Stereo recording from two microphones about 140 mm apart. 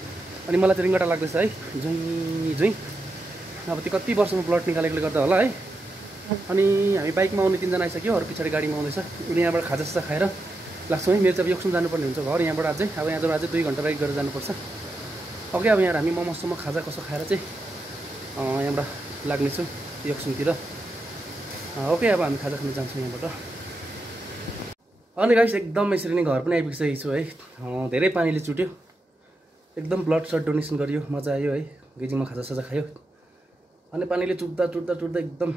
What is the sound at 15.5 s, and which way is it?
Speech, 10° right (ahead or behind).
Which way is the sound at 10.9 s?
15° right (ahead or behind).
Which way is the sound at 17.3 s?
10° right (ahead or behind).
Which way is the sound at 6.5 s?
20° right (ahead or behind).